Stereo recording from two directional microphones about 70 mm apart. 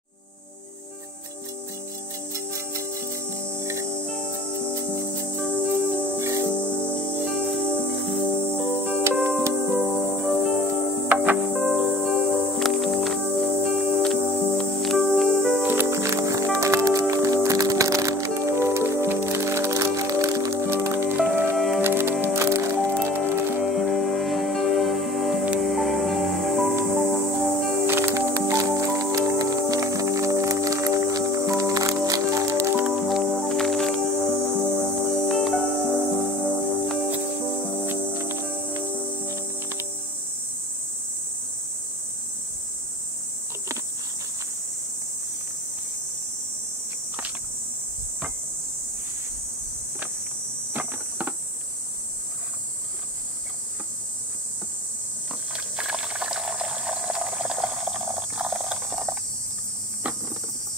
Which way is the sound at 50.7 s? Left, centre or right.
Right.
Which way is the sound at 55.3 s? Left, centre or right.
Centre.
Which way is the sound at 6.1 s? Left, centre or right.
Right.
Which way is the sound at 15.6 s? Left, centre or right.
Right.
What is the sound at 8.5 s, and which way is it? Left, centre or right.
Music, centre.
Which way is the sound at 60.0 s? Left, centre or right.
Centre.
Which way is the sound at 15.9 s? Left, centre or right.
Right.